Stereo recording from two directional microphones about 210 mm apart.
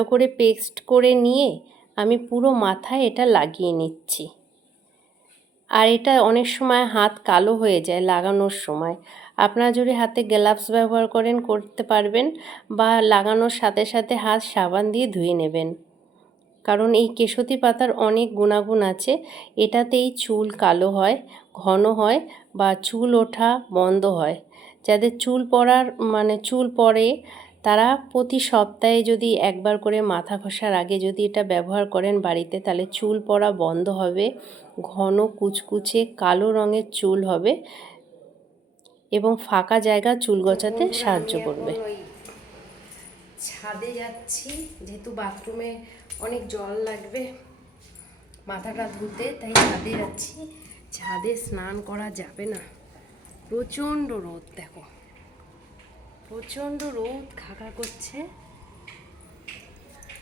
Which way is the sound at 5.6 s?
Centre (ahead or behind).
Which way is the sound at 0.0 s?
Centre (ahead or behind).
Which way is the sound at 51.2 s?
15° left (ahead or behind).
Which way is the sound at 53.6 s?
10° left (ahead or behind).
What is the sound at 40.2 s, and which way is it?
A woman's voice, centre (ahead or behind).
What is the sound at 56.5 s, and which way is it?
Speech, 5° right (ahead or behind).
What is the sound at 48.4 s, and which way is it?
Speech, 15° left (ahead or behind).